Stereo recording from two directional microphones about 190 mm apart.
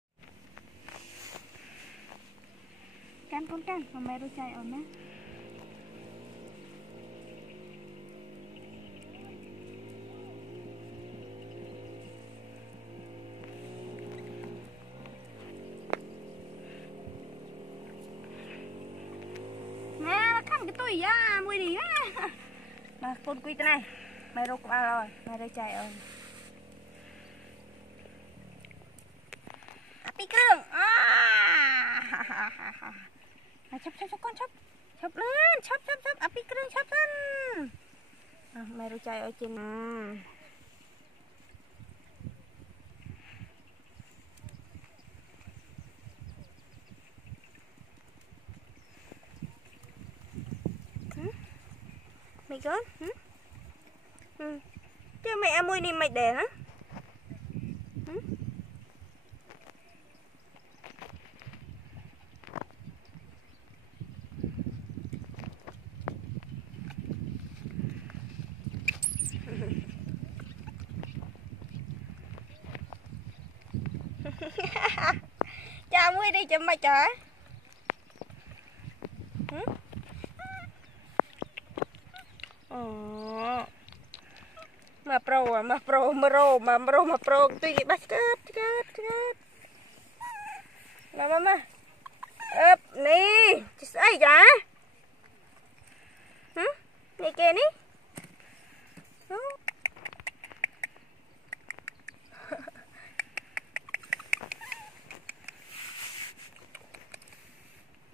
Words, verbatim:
Can con can mà mẹ đôi chạy ở mẹ mẹ khăn cái tuổi à mùi đi á mà con quy thế này mẹ rục vào rồi mẹ đôi chạy ở tí cương à chấp chấp chấp con chấp chấp lên chấp chấp chấp api cương chấp lên à, mẹ đôi chạy ở trên mày con ừ. Chứ mẹ ăn môi đi mày để hả ừ. Chào mui đi chụm mày trời ừ. Ồ. Mà pro mà pro mà pro mà pro mà pro tuy cái basket basket basket mà mà mà ấp nè ấy dạ hả nè kia nè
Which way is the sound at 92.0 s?
10° right (ahead or behind).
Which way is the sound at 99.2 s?
15° left (ahead or behind).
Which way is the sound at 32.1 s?
10° right (ahead or behind).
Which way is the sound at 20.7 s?
5° right (ahead or behind).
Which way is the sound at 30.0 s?
5° left (ahead or behind).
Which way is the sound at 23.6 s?
10° left (ahead or behind).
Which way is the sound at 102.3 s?
10° left (ahead or behind).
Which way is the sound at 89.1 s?
25° right (ahead or behind).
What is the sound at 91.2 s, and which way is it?
Speech, 25° right (ahead or behind).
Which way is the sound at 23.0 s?
5° left (ahead or behind).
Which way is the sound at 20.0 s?
5° right (ahead or behind).